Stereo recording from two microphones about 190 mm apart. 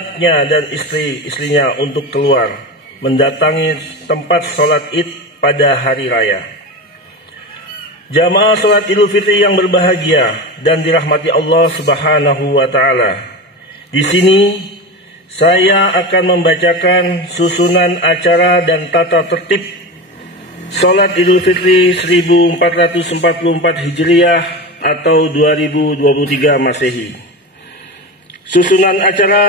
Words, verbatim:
dan istri-istrinya untuk keluar mendatangi tempat sholat Id pada hari raya. Jamaah sholat Idul Fitri yang berbahagia dan dirahmati Allah Subhanahu wa Ta'ala. Di sini saya akan membacakan susunan acara dan tata tertib sholat Idul Fitri seribu empat ratus empat puluh empat Hijriah atau dua ribu dua puluh tiga Masehi. Susunan acara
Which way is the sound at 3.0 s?
65° left (ahead or behind).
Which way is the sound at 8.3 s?
55° left (ahead or behind).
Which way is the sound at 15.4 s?
60° left (ahead or behind).